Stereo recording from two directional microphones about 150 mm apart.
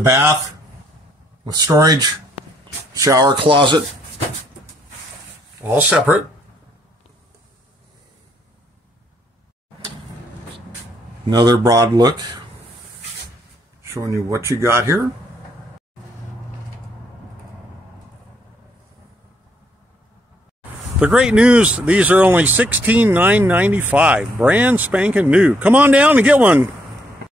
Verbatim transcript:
Bath with storage, shower closet, all separate. Another broad look, showing you what you got here. The great news, these are only sixteen thousand nine hundred ninety-five dollars, brand spanking new. Come on down and get one.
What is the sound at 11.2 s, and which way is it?
Speech, 25° right (ahead or behind).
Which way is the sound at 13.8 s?
20° right (ahead or behind).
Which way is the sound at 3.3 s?
35° right (ahead or behind).